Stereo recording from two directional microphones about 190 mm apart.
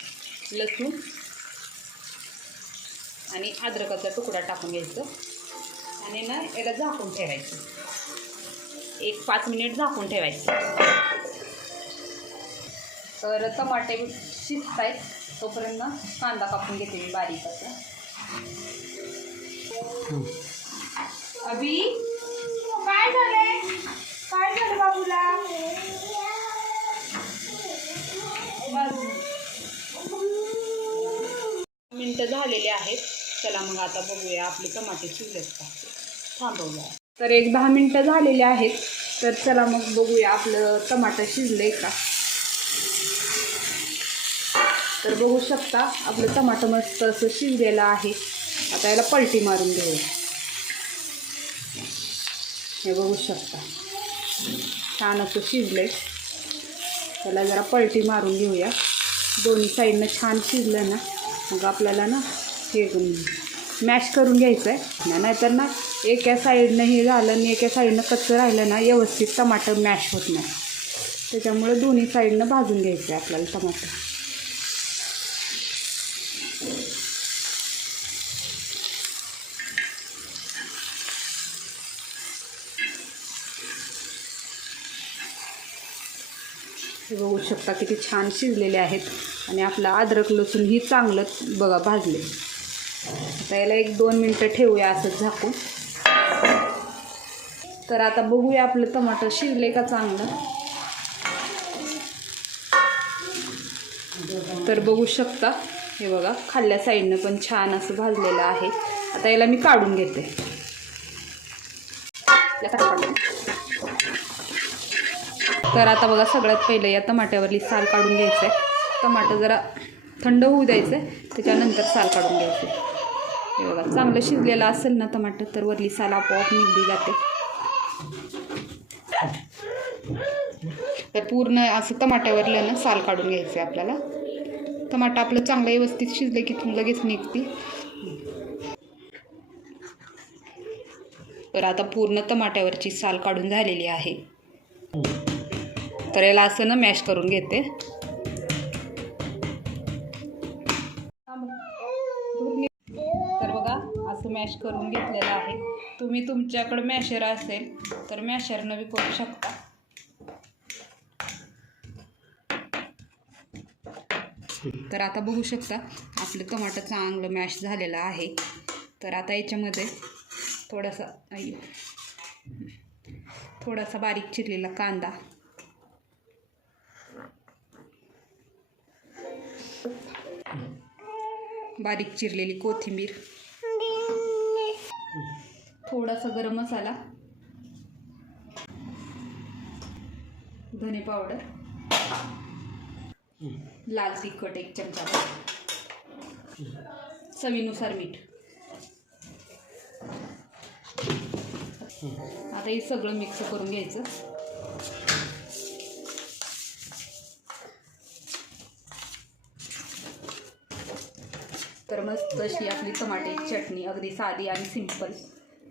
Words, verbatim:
लसूण आणि अद्रकाचा तुकडा टाकून घ्यायचं आणि ना याला झाकून ठेवायचं. एक पाच मिनिट झाकून ठेवायचं. तर टमाटे शिजत आहेत तोपर्यंत कांदा कापून घेते मी बारीक असा. अभि काय झालंय? काय झालं बाबूला? मिनटं झालेले आहेत. चला मग आता बघूया आपले टमाटे शिजलेत का. थांबवूया. तर एक दहा मिनटं झालेले आहेत. तर चला मग बघूया आपलं टमाटर शिजलंय का. तर बघू शकता आपलं टमाटर मस्त असं शिजलेलं आहे. आता याला पलटी मारून घेऊया. हे बघू शकता छान असं शिजलंय. त्याला जरा पलटी मारून घेऊया. दोन्ही साईडनं छान शिजलं ना मग आपल्याला ना हे मॅश करून घ्यायचं आहे. नाहीतर ना एका साईडनं हे झालं आणि एका साईडनं कच्चं राहिलं ना व्यवस्थित टमाटर मॅश होत नाही. त्याच्यामुळे दोन्ही साईडनं भाजून घ्यायचं आहे आपल्याला टमाटर. बघू शकता किती छान शिजलेले आहेत आणि आपलं अद्रक लसूण ही चांगलं बघा भाजले. आता याला एक दोन मिनटं ठेवूया असं झाकून. तर आता बघूया आपलं टमाटर शिजले का चांगलं. तर बघू शकता हे बघा खाल्ल्या साईडनं पण छान असं भाजलेलं आहे. आता याला मी काढून घेते. तर आता बघा सगळ्यात पहिलं या टमाट्यावरली साल काढून घ्यायचं आहे. टमाटर जरा थंड होऊ द्यायचं आहे त्याच्यानंतर साल काढून घ्यायचं आहे. हे बघा चांगलं शिजलेलं असेल ना टमाटर तर वरली साल आपोआप निघली जाते. तर पूर्ण असं टमाट्यावरलं ना साल काढून घ्यायचं आहे आपल्याला. टमाटर आपलं चांगलं व्यवस्थित शिजलं की लगेच निघते. तर आता पूर्ण टमाट्यावरची साल काढून झालेली आहे. तर याला असं ना मॅश करून घेते. तर बघा असं मॅश करून घेतलेलं आहे. तुम्ही तुमच्याकडे मॅशर असेल तर मॅशरनं बी करू शकता. तर आता बघू शकता आपलं टमाटर चांगलं मॅश झालेलं आहे. तर आता याच्यामध्ये थोडासा थोडासा बारीक चिरलेला कांदा, बारीक चिरलेली कोथिंबीर, थोडासा गरम मसाला, धने पावडर, लाल तिखट एक चमचा, चवीनुसार मीठ. आता हे सगळं मिक्स करून घ्यायचं. तर मस्त अशी आपली टमाट्याची चटणी अगदी साधी आणि सिंपल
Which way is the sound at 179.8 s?
5° right (ahead or behind).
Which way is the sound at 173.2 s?
65° right (ahead or behind).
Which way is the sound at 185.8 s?
40° left (ahead or behind).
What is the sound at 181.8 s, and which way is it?
Speech, 60° right (ahead or behind).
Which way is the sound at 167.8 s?
55° right (ahead or behind).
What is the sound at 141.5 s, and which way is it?
A woman's voice, 45° right (ahead or behind).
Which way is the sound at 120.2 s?
40° right (ahead or behind).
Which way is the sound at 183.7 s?
15° right (ahead or behind).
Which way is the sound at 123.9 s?
35° right (ahead or behind).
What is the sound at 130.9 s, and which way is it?
A woman's voice, 45° right (ahead or behind).